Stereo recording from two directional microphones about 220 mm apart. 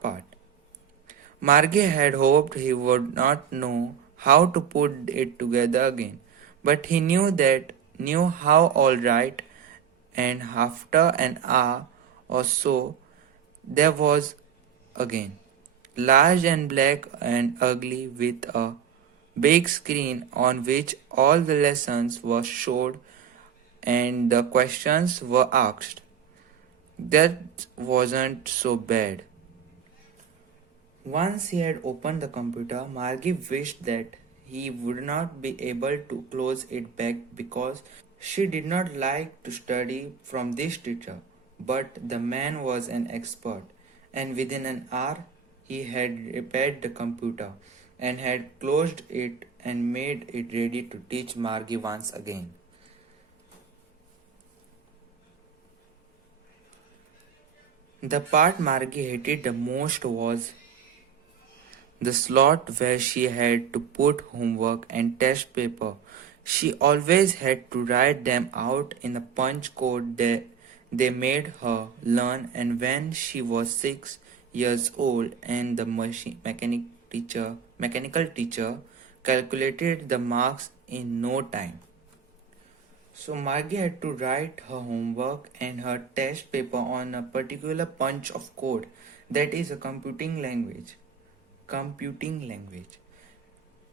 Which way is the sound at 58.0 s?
35° right (ahead or behind).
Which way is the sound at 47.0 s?
30° right (ahead or behind).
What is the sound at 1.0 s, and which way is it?
A man's voice, 40° right (ahead or behind).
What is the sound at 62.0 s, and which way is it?
Speech, 40° right (ahead or behind).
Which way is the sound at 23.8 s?
40° right (ahead or behind).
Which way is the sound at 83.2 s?
30° right (ahead or behind).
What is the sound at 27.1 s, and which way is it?
Speech, 40° right (ahead or behind).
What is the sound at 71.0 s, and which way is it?
Speech, 35° right (ahead or behind).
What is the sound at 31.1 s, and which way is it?
Speech, 35° right (ahead or behind).